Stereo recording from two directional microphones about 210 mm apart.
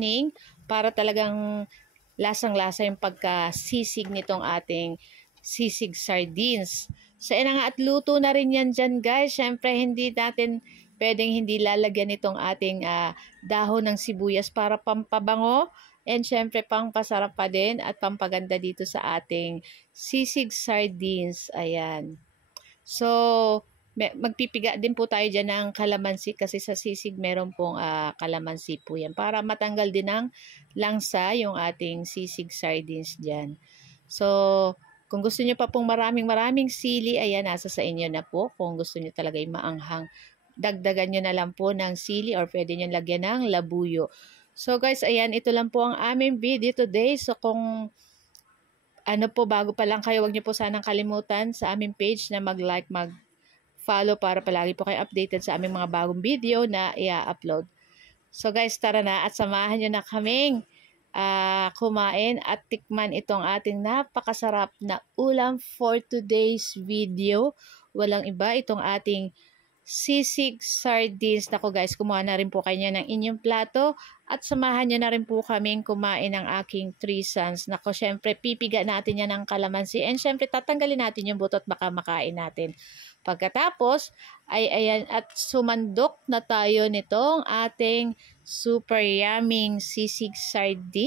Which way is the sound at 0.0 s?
30° right (ahead or behind).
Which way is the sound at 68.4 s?
35° right (ahead or behind).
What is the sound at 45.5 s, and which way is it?
Speech, 30° right (ahead or behind).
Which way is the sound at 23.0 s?
30° right (ahead or behind).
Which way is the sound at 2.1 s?
35° right (ahead or behind).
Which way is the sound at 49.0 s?
30° right (ahead or behind).